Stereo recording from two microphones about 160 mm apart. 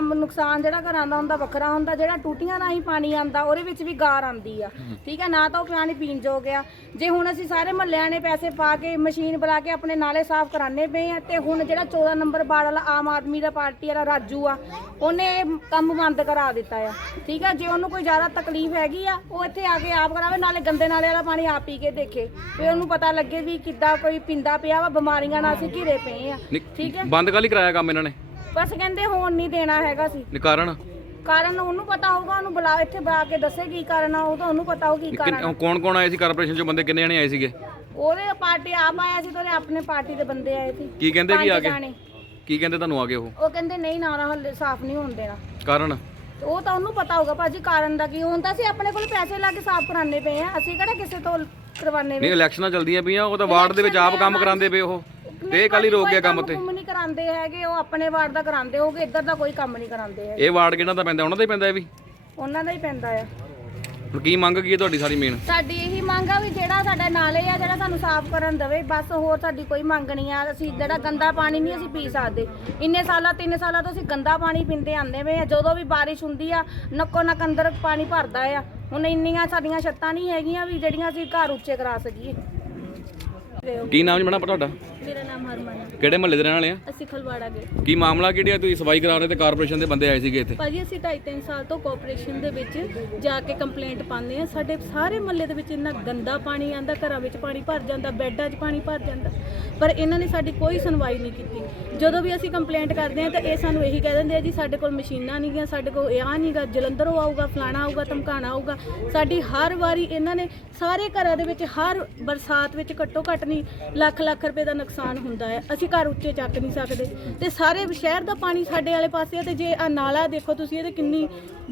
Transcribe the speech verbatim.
नुकसान जिहड़ा घरां दा हुंदा वखरा हुंदा, जिहड़ा टूटियां राहीं पानी आंदा ਉਹਦੇ ਵਿੱਚ ਵੀ ਗਾਰ ਆਂਦੀ ਆ। ਠੀਕ ਹੈ ਨਾ, ਤਾਂ ਉਹ ਪਾਣੀ ਪੀਣ ਯੋਗ ਆ। ਜੇ ਹੁਣ ਅਸੀਂ ਸਾਰੇ ਮਹੱਲਿਆਂ ਨੇ ਪੈਸੇ ਪਾ ਕੇ ਮਸ਼ੀਨ ਬੁਲਾ ਕੇ ਆਪਣੇ ਨਾਲੇ ਸਾਫ਼ ਕਰਾਣੇ ਪਏ ਆ, ਤੇ ਹੁਣ ਜਿਹੜਾ ਚੌਦਾਂ ਨੰਬਰ ਵਾਰਡ ਵਾਲਾ ਆਮ ਆਦਮੀ ਦਾ ਪਾਰਟੀ ਵਾਲਾ ਰਾਜੂ ਆ, ਉਹਨੇ ਕੰਮ ਬੰਦ ਕਰਾ ਦਿੱਤਾ ਆ। ਠੀਕ ਹੈ, ਜੇ ਉਹਨੂੰ ਕੋਈ ਜ਼ਿਆਦਾ ਤਕਲੀਫ ਹੈਗੀ ਆ, ਉਹ ਇੱਥੇ ਆ ਕੇ ਆਪ ਕਰਾਵੇ, ਨਾਲੇ ਗੰਦੇ ਨਾਲੇ ਵਾਲਾ ਪਾਣੀ ਆਪ ਪੀ ਕੇ ਦੇਖੇ, ਤੇ ਉਹਨੂੰ ਪਤਾ ਲੱਗੇ ਵੀ ਕਿੱਦਾਂ ਕੋਈ ਪੀਂਦਾ ਪਿਆ ਵਾ। ਬਿਮਾਰੀਆਂ ਨਾਲ ਅਸੀਂ ਘਿਰੇ ਪਏ ਆ। ਠੀਕ ਹੈ, ਬੰਦ ਕਾਹਲੀ ਕਰਾਇਆ ਕੰਮ ਇਹਨਾਂ ਨੇ? ਬਸ ਕਹਿੰਦੇ ਹੋਣ ਨਹੀਂ ਦੇਣਾ ਹੈਗਾ ਸੀ। ਕਾਰਨ ਕਾਰਨ ਉਹਨੂੰ ਪਤਾ ਹੋਊਗਾ, ਉਹਨੂੰ ਬੁਲਾ ਇੱਥੇ ਬੁਲਾ ਕੇ ਦੱਸੇ ਕੀ ਕਾਰਨ ਆ, ਉਹ ਤਾਂ ਉਹਨੂੰ ਪਤਾ ਹੋਊ ਕੀ ਕਾਰਨ। ਕੌਣ ਕੌਣ ਆਏ ਸੀ ਕਾਰਪੋਰੇਸ਼ਨ ਚੋਂ ਬੰਦੇ, ਕਿੰਨੇ ਜਣੇ ਆਏ ਸੀਗੇ? ਉਹਦੇ ਪਾਰਟੀ ਆਪ ਆਇਆ ਸੀ, ਤੇ ਉਹਦੇ ਆਪਣੇ ਪਾਰਟੀ ਦੇ ਬੰਦੇ ਆਏ ਸੀ। ਕੀ ਕਹਿੰਦੇ ਕੀ ਆ ਕੇ ਕੀ ਕਹਿੰਦੇ ਤੁਹਾਨੂੰ ਆ ਕੇ? ਉਹ ਉਹ ਕਹਿੰਦੇ ਨਹੀਂ ਨਾਲਾ ਹੱਲੇ ਸਾਫ਼ ਨਹੀਂ ਹੋਣ ਦੇਣਾ। ਕਾਰਨ ਉਹ ਤਾਂ ਉਹਨੂੰ ਪਤਾ ਹੋਊਗਾ ਭਾਜੀ ਕਾਰਨ ਦਾ ਕੀ। ਹੁਣ ਤਾਂ ਅਸੀਂ ਆਪਣੇ ਕੋਲ ਪੈਸੇ ਲਾ ਕੇ ਸਾਫ਼ ਕਰਾਉਂਦੇ ਪਏ ਆ, ਅਸੀਂ ਕਿਹੜਾ ਕਿਸੇ ਤੋਂ ਕਰਵਾਉਂਦੇ? ਨਹੀਂ, ਇਲੈਕਸ਼ਨਾਂ ਚੱਲਦੀਆਂ ਪਈਆਂ, ਉਹ ਤਾਂ ਵਾਰਡ ਦੇ ਵਿੱਚ ਆਪ ਕੰਮ ਕਰਾਉਂਦੇ ਪਏ। ਉਹ ਤੇ ਕੱਲ ਹੀ ਰੋਕ ਗਿਆ ਕੰਮ ਤੇ। ਕੰਮ ਨਹੀਂ ਕਰਾਉਂਦੇ ਹੈਗੇ, ਉਹ ਆਪਣੇ ਵਾਰਡ ਦਾ ਕਰਾਉਂਦੇ ਹੋਗੇ, ਇੱਧਰ ਦਾ ਕੋਈ ਕੰਮ ਨਹੀਂ ਕਰਾਉਂਦੇ ਹੈਗੇ। ਇਹ ਵਾਰਡ ਕਿਹਨਾਂ ਦਾ ਪੈਂਦਾ? ਉਹਨਾਂ ਦਾ ਹੀ ਪੈਂਦਾ? ਇਹ ਵੀ ਉਹਨਾਂ ਦਾ ਹੀ ਪੈਂਦਾ ਆ। ਕੀ ਮੰਗ ਕੀ ਹੈ ਤੁਹਾਡੀ? ਸਾਰੀ ਮੇਨ ਸਾਡੀ ਇਹੀ ਮੰਗ ਆ ਵੀ ਜਿਹੜਾ ਸਾਡਾ ਨਾਲੇ ਆ ਜਿਹੜਾ ਸਾਨੂੰ ਸਾਫ਼ ਕਰਨ ਦੇਵੇ, ਬਸ ਹੋਰ ਸਾਡੀ ਕੋਈ ਮੰਗ ਨਹੀਂ ਆ। ਅਸੀਂ ਜਿਹੜਾ ਗੰਦਾ ਪਾਣੀ ਨਹੀਂ ਅਸੀਂ ਪੀ ਸਕਦੇ। ਇੰਨੇ ਸਾਲਾਂ ਤਿੰਨ ਸਾਲਾਂ ਤੋਂ ਅਸੀਂ ਗੰਦਾ ਪਾਣੀ ਪੀਂਦੇ ਆਂਦੇ ਵੇ ਆ। ਜਦੋਂ ਵੀ ਬਾਰਿਸ਼ ਹੁੰਦੀ ਆ ਨੱਕੋ ਨੱਕ ਅੰਦਰ ਪਾਣੀ ਭਰਦਾ ਆ। ਹੁਣ ਇੰਨੀਆਂ ਸਾਡੀਆਂ ਛੱਤਾਂ ਨਹੀਂ ਹੈਗੀਆਂ ਵੀ ਜਿਹੜੀਆਂ ਅਸੀਂ ਘਰ ਉੱਚੇ ਕਰਾ ਸਕੀਏ। ਕੀ ਨਾਮ ਜੀ ਮੈਡਮ ਤੁਹਾਡਾ? ਮੇਰਾ ਨਾਮ ਹਰਮਨ ਹੈ। ਕਿਹੜੇ ਮਹੱਲੇ ਦੇ ਰਹਿਣ ਵਾਲੇ ਆ? ਅਸੀਂ ਖਲਵਾੜਾ ਗਏ। ਕੀ ਮਾਮਲਾ ਕਿਹੜਾ ਤੁਸੀਂ ਸਫਾਈ ਕਰਾ ਰਹੇ ਤੇ ਕਾਰਪੋਰੇਸ਼ਨ ਦੇ ਬੰਦੇ ਆਏ ਸੀਗੇ ਇੱਥੇ? ਭਾਜੀ ਅਸੀਂ ਢਾਈ ਤਿੰਨ ਸਾਲ ਤੋਂ ਕਾਰਪੋਰੇਸ਼ਨ ਦੇ ਵਿੱਚ ਜਾ ਕੇ ਕੰਪਲੇਂਟ ਪਾਉਂਦੇ ਆ। ਸਾਡੇ ਸਾਰੇ ਮਹੱਲੇ ਦੇ ਵਿੱਚ ਇੰਨਾ ਗੰਦਾ ਪਾਣੀ ਆਂਦਾ, ਘਰਾਂ ਵਿੱਚ ਪਾਣੀ ਭਰ ਜਾਂਦਾ, ਬੈੱਡਾਂ 'ਚ ਪਾਣੀ ਭਰ ਜਾਂਦਾ, ਪਰ ਇਹਨਾਂ ਨੇ ਸਾਡੀ ਕੋਈ ਸੁਣਵਾਈ ਨਹੀਂ ਕੀਤੀ। ਜਦੋਂ ਵੀ ਅਸੀਂ ਕੰਪਲੇਂਟ ਕਰਦੇ ਹਾਂ ਤਾਂ ਇਹ ਸਾਨੂੰ ਇਹੀ ਕਹਿ ਦਿੰਦੇ ਆ ਜੀ ਸਾਡੇ ਕੋਲ ਮਸ਼ੀਨਾਂ ਨਹੀਂ ਗੀਆਂ, ਸਾਡੇ ਕੋਲ ਇਹ ਨਹੀਂ ਗਾ, ਜਲੰਧਰੋਂ ਆਊਗਾ, ਫਲਾਣਾ ਆਊਗਾ, ਧਮਕਾਣਾ ਆਊਗਾ। ਸਾਡੀ ਹਰ ਵਾਰੀ ਇਹਨਾਂ ਨੇ ਸਾਰੇ ਘਰਾਂ ਦੇ ਵਿੱਚ ਹਰ ਬਰਸਾਤ ਵਿੱਚ ਘੱਟੋ ਘੱਟ ਨਹੀਂ ਲੱਖ ਲੱਖ ਰੁਪਏ ਦਾ ਨੁਕਸਾਨ ਹੁੰਦਾ ਹੈ। ਅਸੀਂ ਘਰ ਉੱਚੇ ਚੱਕ ਨਹੀਂ ਸਕਦੇ, ਤੇ ਸਾਰੇ ਸ਼ਹਿਰ ਦਾ ਪਾਣੀ ਸਾਡੇ ਵਾਲੇ ਪਾਸੇ ਆ। ਤੇ ਜੇ ਆ ਨਾਲਾ ਦੇਖੋ ਤੁਸੀਂ, ਇਹਦੇ ਕਿੰਨੀ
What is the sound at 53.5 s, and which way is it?
Speech, 5° left (ahead or behind).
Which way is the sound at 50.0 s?
30° left (ahead or behind).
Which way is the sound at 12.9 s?
30° left (ahead or behind).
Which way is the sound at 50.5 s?
10° left (ahead or behind).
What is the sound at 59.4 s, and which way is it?
Speech, 35° left (ahead or behind).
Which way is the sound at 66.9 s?
30° left (ahead or behind).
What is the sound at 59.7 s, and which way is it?
Speech, 20° left (ahead or behind).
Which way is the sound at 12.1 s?
15° left (ahead or behind).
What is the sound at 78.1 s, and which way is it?
A man's voice, 5° left (ahead or behind).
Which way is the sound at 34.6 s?
15° left (ahead or behind).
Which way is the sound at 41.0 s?
20° left (ahead or behind).